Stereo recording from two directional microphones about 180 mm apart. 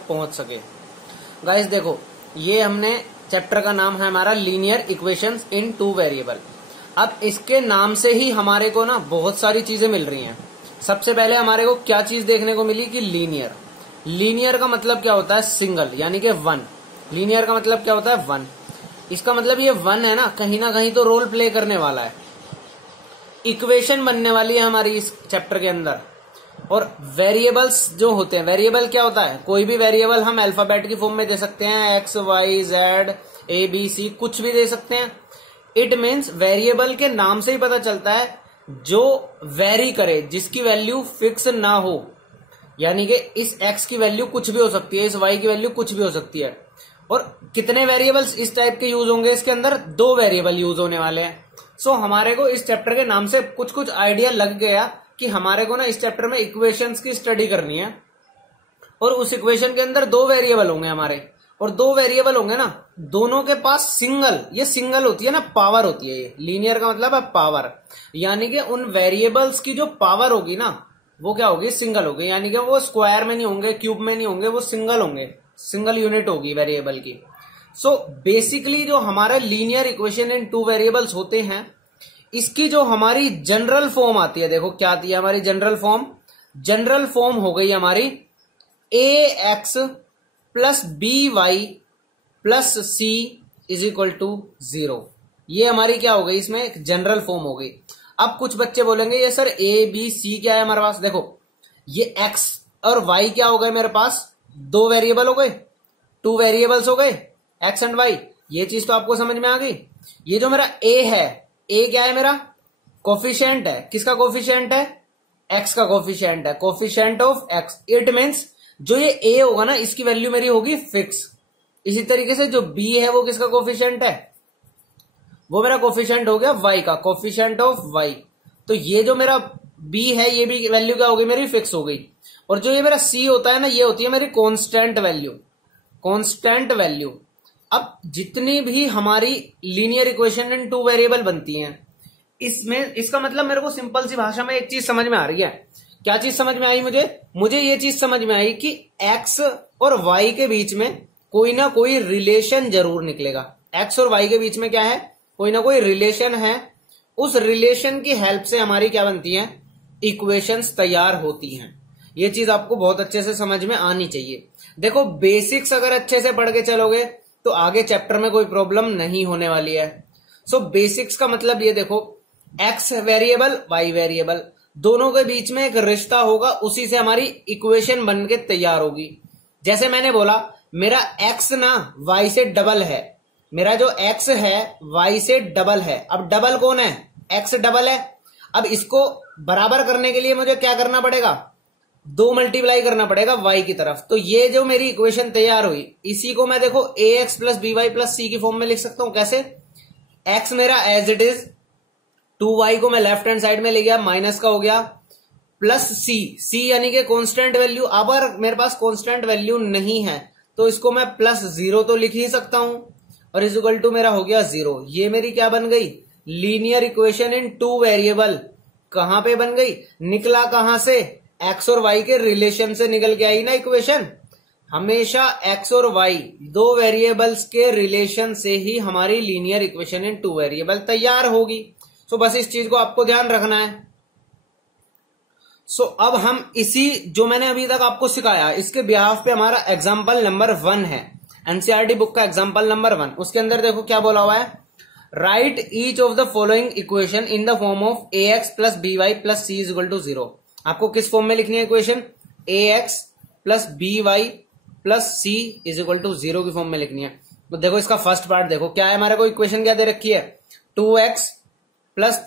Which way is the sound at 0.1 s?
30° right (ahead or behind).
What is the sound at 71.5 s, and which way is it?
Speech, 25° right (ahead or behind).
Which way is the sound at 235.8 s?
35° right (ahead or behind).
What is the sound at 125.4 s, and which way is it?
A man's voice, 30° right (ahead or behind).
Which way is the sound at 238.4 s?
30° right (ahead or behind).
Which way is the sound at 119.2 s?
25° right (ahead or behind).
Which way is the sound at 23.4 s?
25° right (ahead or behind).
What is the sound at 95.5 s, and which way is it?
Speech, 25° right (ahead or behind).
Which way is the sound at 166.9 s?
35° right (ahead or behind).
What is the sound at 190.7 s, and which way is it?
A man's voice, 30° right (ahead or behind).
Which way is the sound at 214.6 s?
35° right (ahead or behind).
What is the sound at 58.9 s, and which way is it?
A man's voice, 30° right (ahead or behind).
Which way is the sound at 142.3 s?
10° right (ahead or behind).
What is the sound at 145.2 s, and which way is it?
A woman's voice, 20° right (ahead or behind).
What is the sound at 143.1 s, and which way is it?
Speech, 5° right (ahead or behind).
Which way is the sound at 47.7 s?
25° right (ahead or behind).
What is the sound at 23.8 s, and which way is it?
Speech, 25° right (ahead or behind).